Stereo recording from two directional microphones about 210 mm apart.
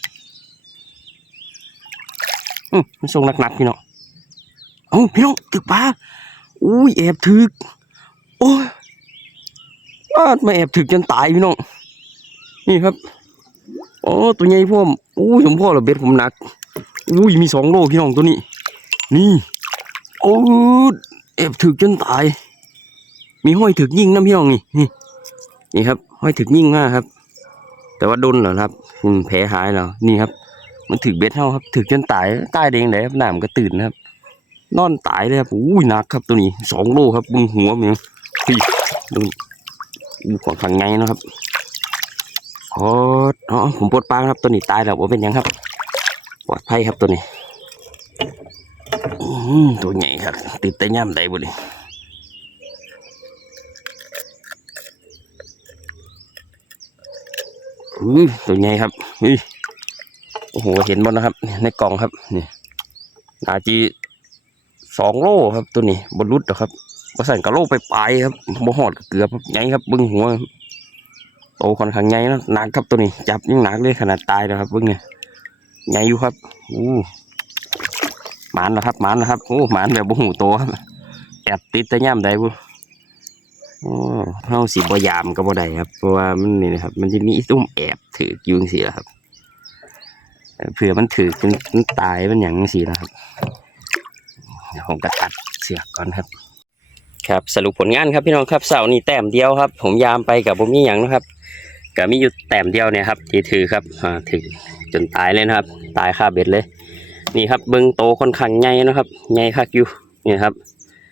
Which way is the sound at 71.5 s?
15° right (ahead or behind).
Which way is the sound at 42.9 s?
15° right (ahead or behind).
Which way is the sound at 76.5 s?
20° right (ahead or behind).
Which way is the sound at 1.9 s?
45° right (ahead or behind).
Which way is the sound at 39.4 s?
5° left (ahead or behind).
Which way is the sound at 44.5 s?
15° right (ahead or behind).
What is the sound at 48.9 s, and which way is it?
Speech, 15° right (ahead or behind).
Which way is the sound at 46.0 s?
Centre (ahead or behind).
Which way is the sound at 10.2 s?
15° right (ahead or behind).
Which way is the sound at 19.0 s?
15° right (ahead or behind).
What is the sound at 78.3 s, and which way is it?
Speech, 15° right (ahead or behind).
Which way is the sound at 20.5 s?
15° right (ahead or behind).